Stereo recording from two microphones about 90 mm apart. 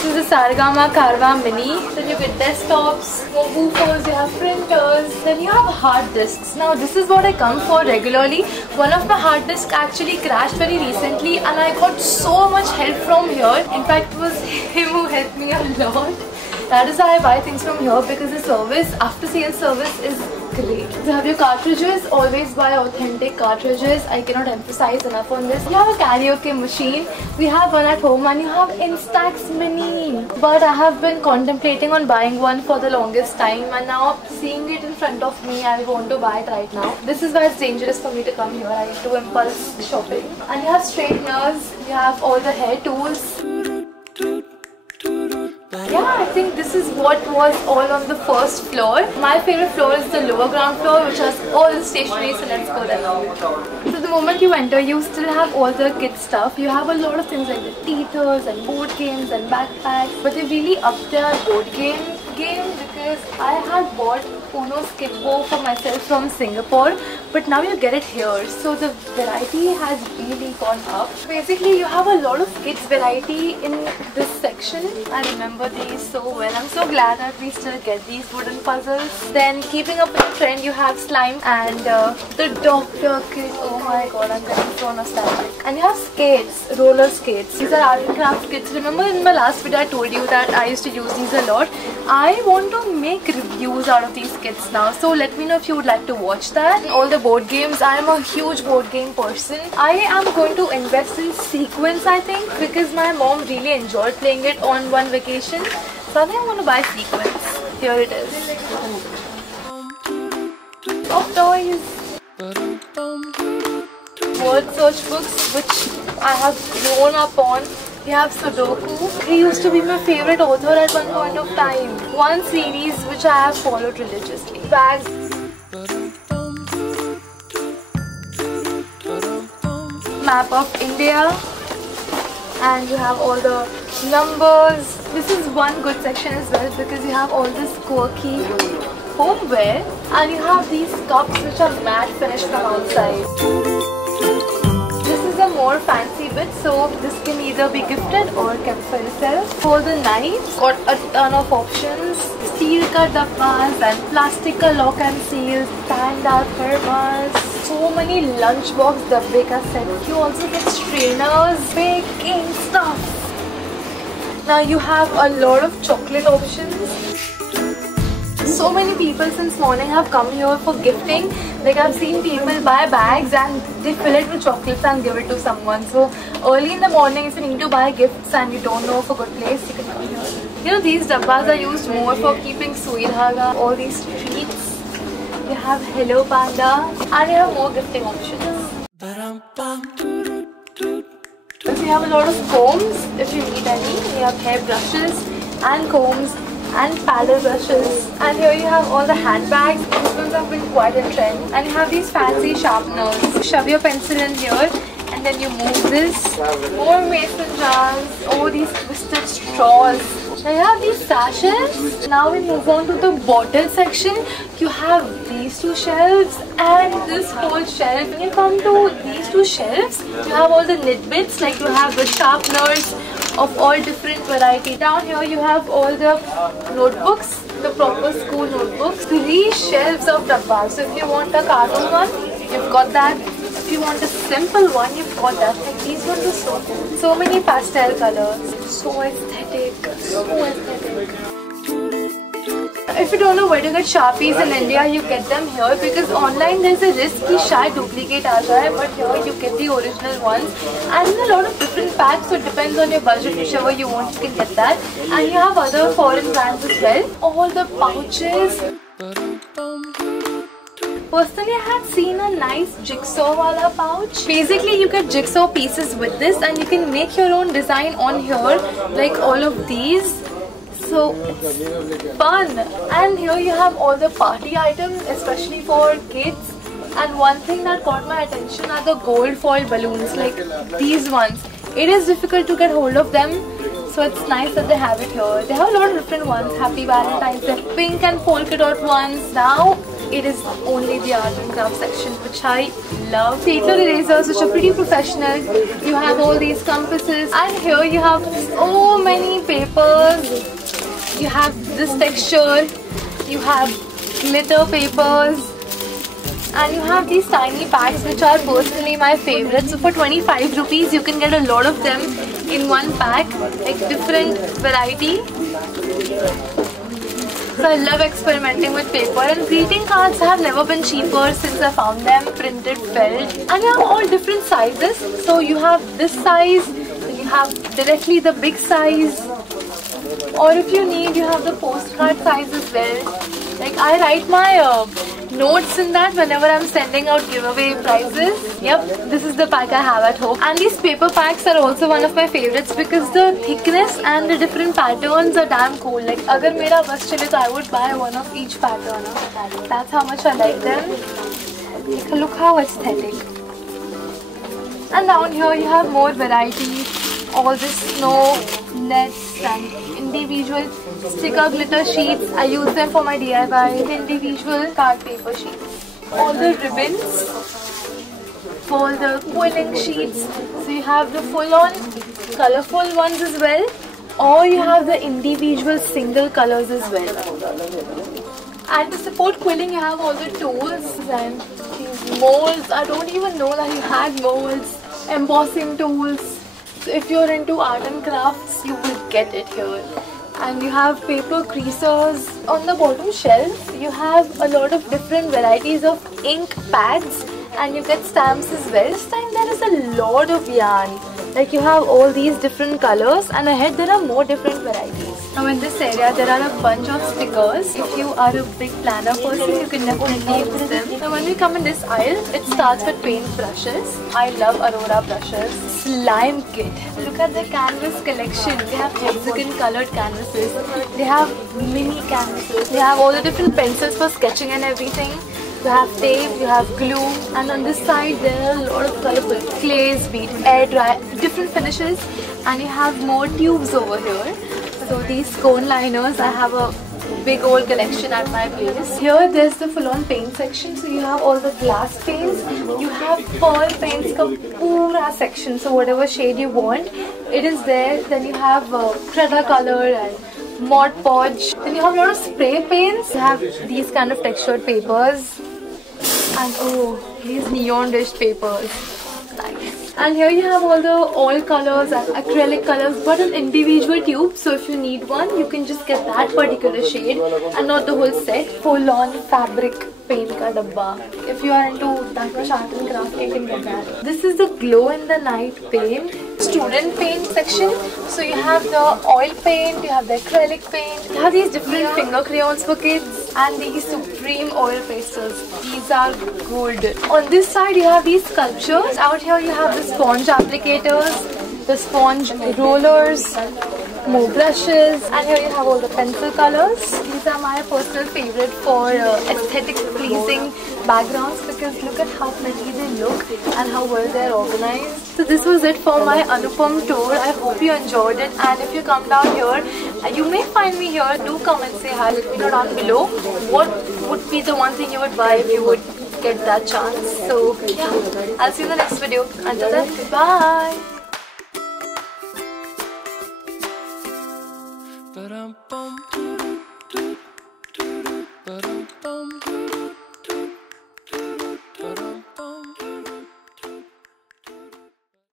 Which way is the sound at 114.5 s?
5° right (ahead or behind).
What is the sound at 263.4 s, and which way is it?
A woman's voice, 5° left (ahead or behind).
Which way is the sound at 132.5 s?
5° right (ahead or behind).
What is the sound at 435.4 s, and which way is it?
A woman's voice, 30° left (ahead or behind).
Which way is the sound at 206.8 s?
5° right (ahead or behind).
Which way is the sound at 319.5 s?
15° right (ahead or behind).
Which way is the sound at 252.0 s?
5° right (ahead or behind).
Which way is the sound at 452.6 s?
20° right (ahead or behind).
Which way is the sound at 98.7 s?
35° right (ahead or behind).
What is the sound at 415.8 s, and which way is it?
A woman's voice, 10° right (ahead or behind).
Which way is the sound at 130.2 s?
10° right (ahead or behind).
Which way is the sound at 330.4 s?
Centre (ahead or behind).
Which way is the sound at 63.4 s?
Centre (ahead or behind).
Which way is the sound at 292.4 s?
Centre (ahead or behind).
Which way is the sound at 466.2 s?
10° left (ahead or behind).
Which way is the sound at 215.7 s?
Centre (ahead or behind).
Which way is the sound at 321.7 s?
5° left (ahead or behind).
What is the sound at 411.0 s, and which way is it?
A woman's voice, 5° right (ahead or behind).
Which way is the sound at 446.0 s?
15° right (ahead or behind).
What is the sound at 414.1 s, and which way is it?
A woman's voice, centre (ahead or behind).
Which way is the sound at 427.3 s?
5° right (ahead or behind).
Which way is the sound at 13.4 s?
5° left (ahead or behind).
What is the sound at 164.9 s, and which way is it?
A woman's voice, 10° right (ahead or behind).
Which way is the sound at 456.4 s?
Centre (ahead or behind).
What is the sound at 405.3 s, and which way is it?
A woman's voice, centre (ahead or behind).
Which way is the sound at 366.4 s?
10° left (ahead or behind).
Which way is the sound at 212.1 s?
10° left (ahead or behind).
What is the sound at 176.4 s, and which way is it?
A woman's voice, 10° right (ahead or behind).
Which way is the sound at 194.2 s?
20° right (ahead or behind).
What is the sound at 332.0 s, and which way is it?
A woman's voice, 5° left (ahead or behind).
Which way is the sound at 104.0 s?
5° left (ahead or behind).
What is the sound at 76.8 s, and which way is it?
A woman's voice, 5° left (ahead or behind).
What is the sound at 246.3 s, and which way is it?
A woman's voice, 10° right (ahead or behind).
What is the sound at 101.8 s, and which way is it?
Speech, 5° right (ahead or behind).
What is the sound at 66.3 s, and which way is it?
Speech, 15° left (ahead or behind).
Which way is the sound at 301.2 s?
5° right (ahead or behind).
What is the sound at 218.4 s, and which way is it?
A woman's voice, 5° left (ahead or behind).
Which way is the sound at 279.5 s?
Centre (ahead or behind).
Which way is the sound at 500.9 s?
Centre (ahead or behind).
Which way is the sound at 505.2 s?
20° right (ahead or behind).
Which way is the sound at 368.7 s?
Centre (ahead or behind).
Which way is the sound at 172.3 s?
15° right (ahead or behind).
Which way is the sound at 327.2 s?
10° right (ahead or behind).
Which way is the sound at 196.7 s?
10° right (ahead or behind).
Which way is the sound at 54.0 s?
Centre (ahead or behind).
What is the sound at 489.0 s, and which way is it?
Speech, 5° left (ahead or behind).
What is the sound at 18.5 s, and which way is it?
A woman's voice, 5° left (ahead or behind).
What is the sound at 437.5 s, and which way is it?
Speech, 10° left (ahead or behind).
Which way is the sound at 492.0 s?
25° right (ahead or behind).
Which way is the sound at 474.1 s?
15° left (ahead or behind).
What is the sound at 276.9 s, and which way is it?
A woman's voice, centre (ahead or behind).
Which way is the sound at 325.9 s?
Centre (ahead or behind).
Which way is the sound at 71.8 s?
5° left (ahead or behind).